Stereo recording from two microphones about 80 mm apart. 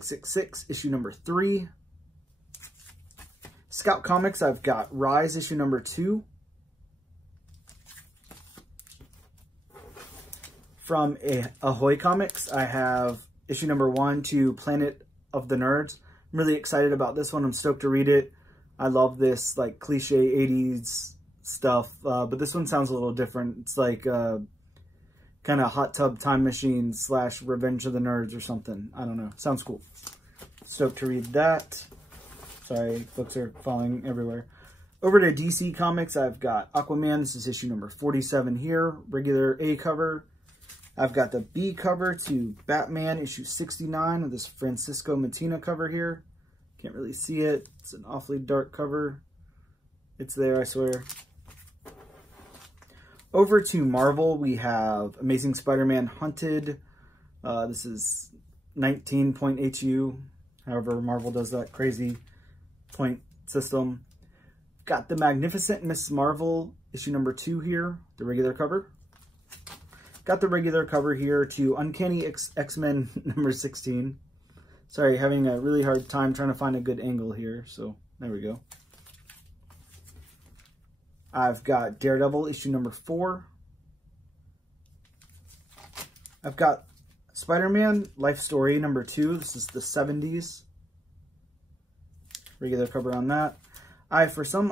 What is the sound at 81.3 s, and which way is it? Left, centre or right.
Speech, right.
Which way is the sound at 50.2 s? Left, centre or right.
Right.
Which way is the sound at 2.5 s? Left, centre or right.
Left.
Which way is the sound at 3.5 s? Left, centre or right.
Right.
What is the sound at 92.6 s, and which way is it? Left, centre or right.
Speech, right.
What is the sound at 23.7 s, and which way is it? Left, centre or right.
Speech, right.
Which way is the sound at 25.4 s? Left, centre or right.
Right.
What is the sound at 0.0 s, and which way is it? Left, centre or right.
Speech, right.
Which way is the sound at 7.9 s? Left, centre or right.
Centre.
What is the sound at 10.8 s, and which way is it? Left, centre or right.
Speech, right.